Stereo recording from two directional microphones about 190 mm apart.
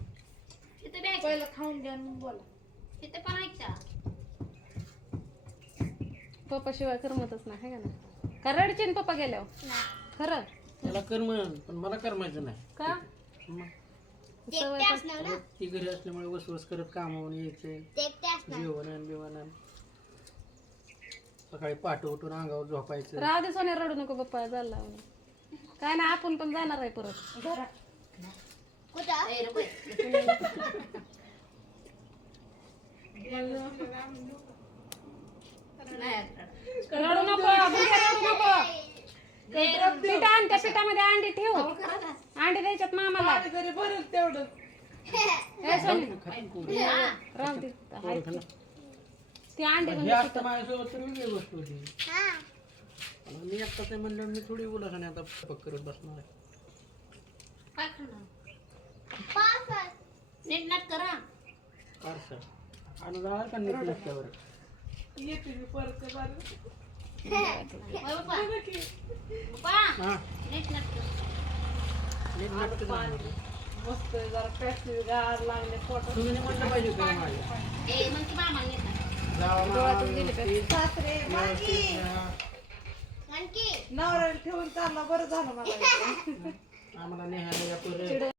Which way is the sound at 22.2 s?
Centre (ahead or behind).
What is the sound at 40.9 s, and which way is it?
Speech, 10° right (ahead or behind).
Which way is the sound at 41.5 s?
15° left (ahead or behind).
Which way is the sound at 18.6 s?
5° left (ahead or behind).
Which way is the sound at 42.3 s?
10° right (ahead or behind).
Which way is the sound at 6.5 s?
15° right (ahead or behind).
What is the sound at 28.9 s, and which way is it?
A woman's voice, 25° left (ahead or behind).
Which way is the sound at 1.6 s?
5° left (ahead or behind).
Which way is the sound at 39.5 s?
15° left (ahead or behind).